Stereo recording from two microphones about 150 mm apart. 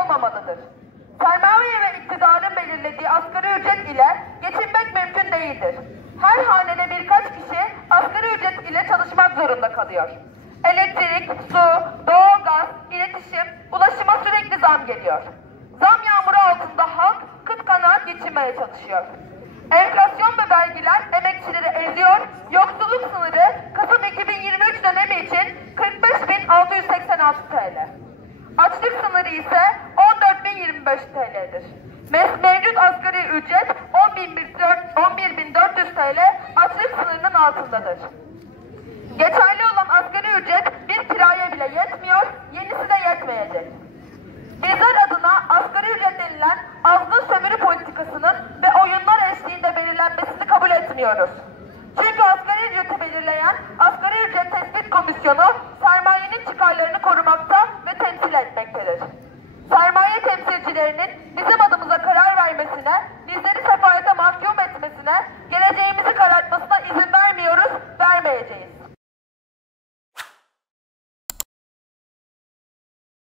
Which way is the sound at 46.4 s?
25° right (ahead or behind).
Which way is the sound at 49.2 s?
25° right (ahead or behind).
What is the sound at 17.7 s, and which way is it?
A man's voice, 25° right (ahead or behind).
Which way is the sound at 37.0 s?
30° right (ahead or behind).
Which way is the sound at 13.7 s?
30° right (ahead or behind).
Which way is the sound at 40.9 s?
30° right (ahead or behind).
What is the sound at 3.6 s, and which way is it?
A woman's voice, 30° right (ahead or behind).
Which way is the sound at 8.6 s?
30° right (ahead or behind).